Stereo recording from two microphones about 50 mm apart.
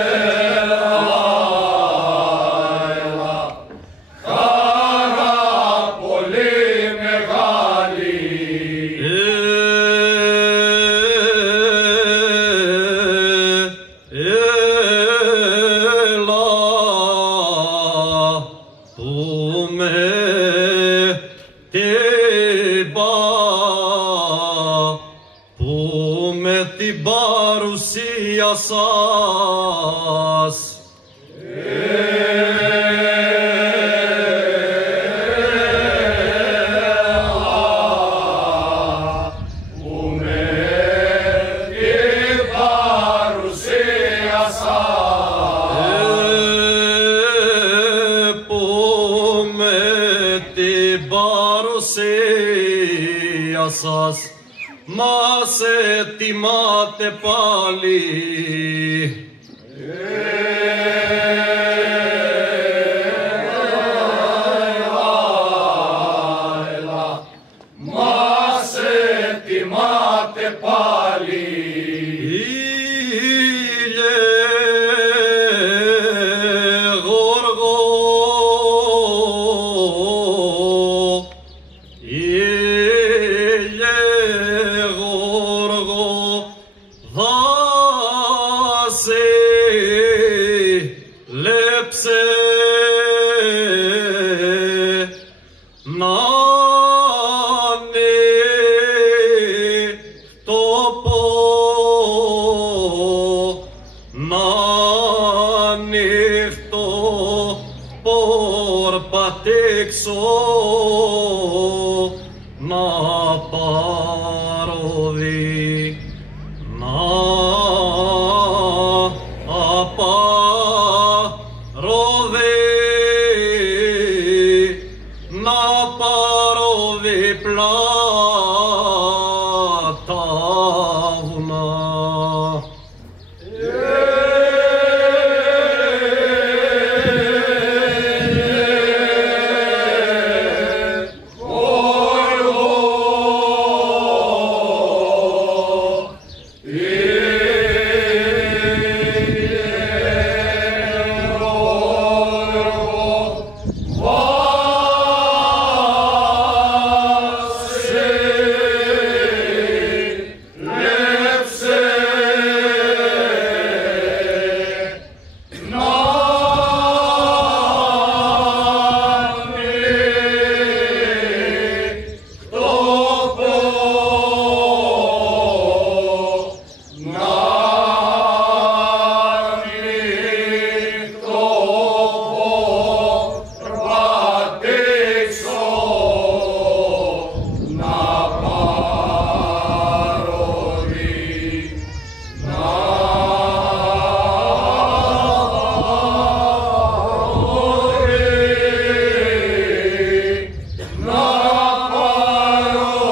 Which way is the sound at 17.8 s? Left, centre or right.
Right.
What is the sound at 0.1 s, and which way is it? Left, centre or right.
Chant, right.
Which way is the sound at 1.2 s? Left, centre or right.
Right.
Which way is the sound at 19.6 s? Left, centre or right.
Right.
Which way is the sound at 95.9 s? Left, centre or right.
Right.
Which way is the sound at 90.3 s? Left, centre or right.
Right.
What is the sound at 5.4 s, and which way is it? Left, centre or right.
Chant, right.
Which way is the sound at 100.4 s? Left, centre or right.
Right.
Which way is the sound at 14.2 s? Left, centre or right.
Right.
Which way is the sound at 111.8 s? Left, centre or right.
Right.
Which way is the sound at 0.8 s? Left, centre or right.
Right.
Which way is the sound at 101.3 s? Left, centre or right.
Right.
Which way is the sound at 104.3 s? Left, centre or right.
Right.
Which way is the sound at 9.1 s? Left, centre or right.
Right.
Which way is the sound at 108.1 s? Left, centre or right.
Right.